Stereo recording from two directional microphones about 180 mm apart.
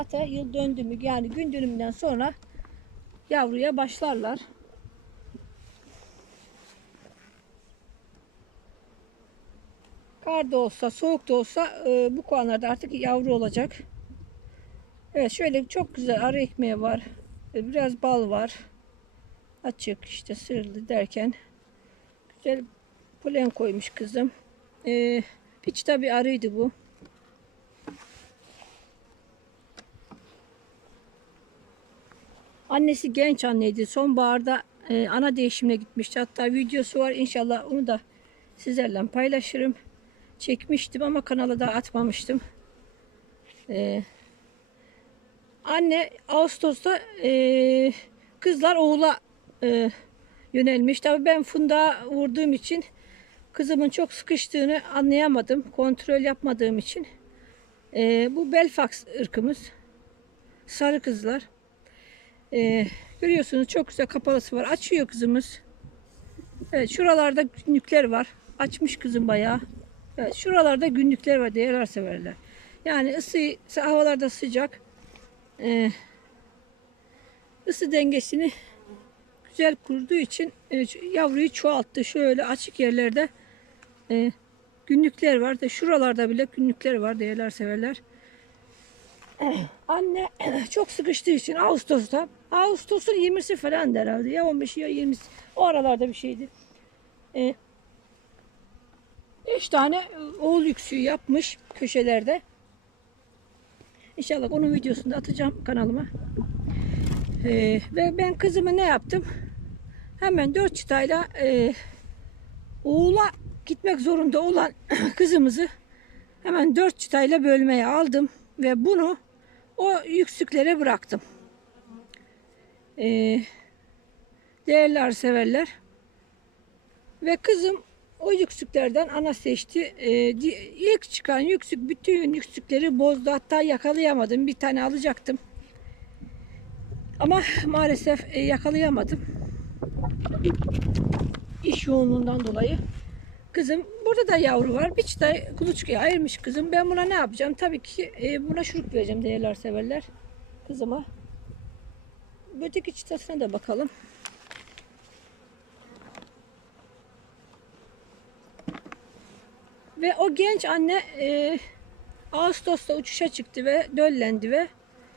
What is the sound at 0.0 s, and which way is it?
A woman's voice, 35° right (ahead or behind).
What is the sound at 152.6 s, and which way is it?
Speech, 45° right (ahead or behind).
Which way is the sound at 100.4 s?
50° right (ahead or behind).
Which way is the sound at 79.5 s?
55° right (ahead or behind).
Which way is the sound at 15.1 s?
50° right (ahead or behind).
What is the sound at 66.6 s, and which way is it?
Speech, 60° right (ahead or behind).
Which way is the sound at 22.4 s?
50° right (ahead or behind).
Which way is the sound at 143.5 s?
50° right (ahead or behind).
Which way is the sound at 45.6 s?
55° right (ahead or behind).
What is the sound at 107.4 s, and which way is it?
Speech, 60° right (ahead or behind).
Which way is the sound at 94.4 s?
50° right (ahead or behind).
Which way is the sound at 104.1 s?
55° right (ahead or behind).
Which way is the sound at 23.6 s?
50° right (ahead or behind).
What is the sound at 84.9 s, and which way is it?
Speech, 55° right (ahead or behind).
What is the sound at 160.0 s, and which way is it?
A woman's voice, 50° right (ahead or behind).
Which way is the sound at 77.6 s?
50° right (ahead or behind).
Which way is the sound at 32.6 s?
45° right (ahead or behind).